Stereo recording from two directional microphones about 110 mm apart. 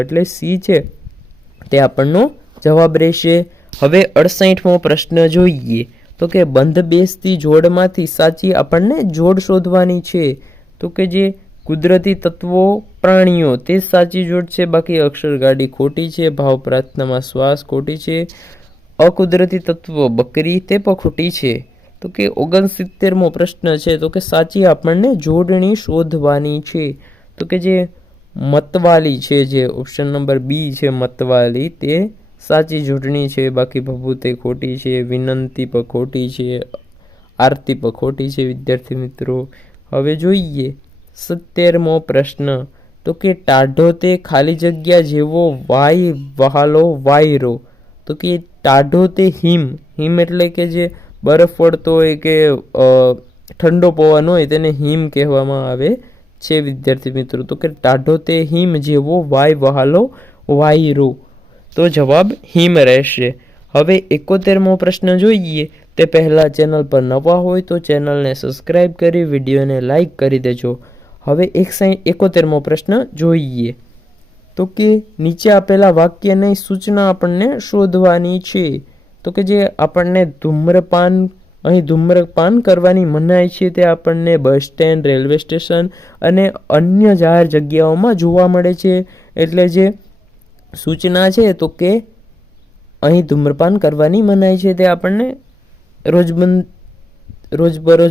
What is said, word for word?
એટલે સી છે તે આપણનો જવાબ રહેશે। હવે અડસઠમો પ્રશ્ન જોઈએ તો કે બંધ બેસતી જોડમાંથી સાચી આપણને જોડ શોધવાની છે। તો કે જે કુદરતી તત્વો પ્રાણીઓ તે સાચી જોડ છે, બાકી અક્ષરગાડી ખોટી છે, ભાવ પ્રાર્થનામાં શ્વાસ ખોટી છે, અકુદરતી તત્વો બકરી તે પણ ખોટી છે। તો કે ઓગણસિત્તેરમો પ્રશ્ન છે તો કે સાચી આપણને જોડણી શોધવાની છે। તો કે જે મતવાલી છે, જે ઓપ્શન નંબર બી છે મતવાલી, તે સાચી જોડણી છે, બાકી ભભૂતે ખોટી છે, વિનંતી પણ ખોટી છે, આરતી પણ ખોટી છે વિદ્યાર્થી મિત્રો। હવે જોઈએ સત્તેરમો પ્રશ્ન તો કે ટાઢો તે ખાલી જગ્યા જેવો વાય વહાલો વાયરો। તો કે ટાઢો તે હિમ, હિમ એટલે કે જે બરફ પડતો હોય કે ઠંડો પવન હોય તેને હિમ કહેવામાં આવે છે વિદ્યાર્થી મિત્રો। તો કે ટાઢો તે હિમ જેવો વાય વહાલો વાયરો, તો જવાબ હિમ રહેશે। હવે એકોતેરમો પ્રશ્ન જોઈએ તે પહેલા ચેનલ પર નવા હોય તો ચેનલને સબસ્ક્રાઇબ કરી વિડીયોને લાઇક કરી દેજો। હવે એકસાઠ એકોતેરમો પ્રશ્ન જોઈએ તો કે નીચે આપેલા વાક્યની સૂચના આપણને શોધવાની છે। તો કે જે આપણને ધૂમ્રપાન, અહીં ધૂમ્રપાન કરવાની મનાઈ છે તે આપણને બસ સ્ટેન્ડ, રેલવે સ્ટેશન અને અન્ય જાહેર જગ્યાઓમાં જોવા મળે છે। એટલે જે સૂચના છે તો કે અહીં ધૂમ્રપાન કરવાની મનાઈ છે તે આપણને રોજબંધ રોજબરોજ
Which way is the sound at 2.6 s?
30° left (ahead or behind).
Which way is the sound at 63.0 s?
15° left (ahead or behind).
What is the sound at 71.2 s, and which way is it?
Speech, 25° left (ahead or behind).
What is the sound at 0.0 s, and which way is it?
Speech, 25° left (ahead or behind).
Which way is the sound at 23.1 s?
50° left (ahead or behind).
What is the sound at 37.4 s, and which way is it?
Speech, 35° left (ahead or behind).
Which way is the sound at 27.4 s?
15° left (ahead or behind).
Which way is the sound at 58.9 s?
30° left (ahead or behind).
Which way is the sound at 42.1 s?
15° left (ahead or behind).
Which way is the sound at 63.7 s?
30° left (ahead or behind).